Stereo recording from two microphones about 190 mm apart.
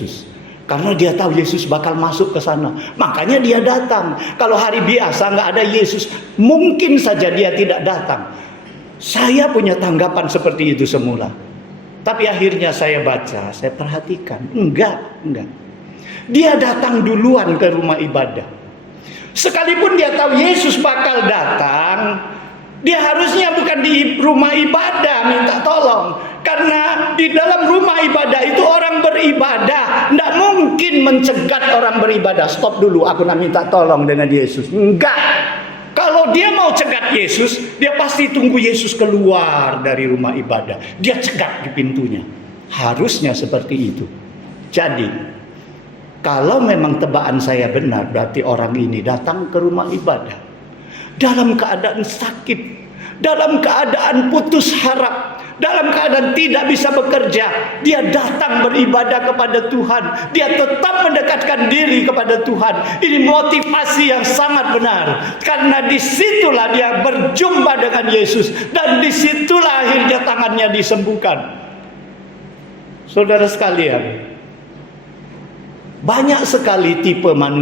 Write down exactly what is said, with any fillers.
Karena dia tahu Yesus bakal masuk ke sana. Makanya dia datang. Kalau hari biasa nggak ada Yesus, mungkin saja dia tidak datang. Saya punya tanggapan seperti itu semula. Tapi akhirnya saya baca, saya perhatikan. Enggak, enggak. Dia datang duluan ke rumah ibadah. Sekalipun dia tahu Yesus bakal datang, dia harusnya bukan di rumah ibadah minta tolong. Karena di dalam rumah ibadah itu orang beribadah. Tidak mungkin mencegat orang beribadah. Stop dulu, aku nak minta tolong dengan Yesus. Enggak. Kalau dia mau cegat Yesus, dia pasti tunggu Yesus keluar dari rumah ibadah. Dia cegat di pintunya. Harusnya seperti itu. Jadi, kalau memang tebaan saya benar, berarti orang ini datang ke rumah ibadah dalam keadaan sakit, dalam keadaan putus harap, dalam keadaan tidak bisa bekerja. Dia datang beribadah kepada Tuhan. Dia tetap mendekatkan diri kepada Tuhan. Ini motivasi yang sangat benar. Karena disitulah dia berjumpa dengan Yesus. Dan disitulah akhirnya tangannya disembuhkan. Saudara sekalian, banyak sekali tipe manusia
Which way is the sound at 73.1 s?
35° left (ahead or behind).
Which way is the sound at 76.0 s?
30° left (ahead or behind).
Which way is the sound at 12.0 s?
35° left (ahead or behind).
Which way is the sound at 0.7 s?
30° left (ahead or behind).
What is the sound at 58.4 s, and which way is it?
A man's voice, 35° left (ahead or behind).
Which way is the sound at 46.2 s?
35° left (ahead or behind).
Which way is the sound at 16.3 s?
35° left (ahead or behind).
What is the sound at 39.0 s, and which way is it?
A man's voice, 40° left (ahead or behind).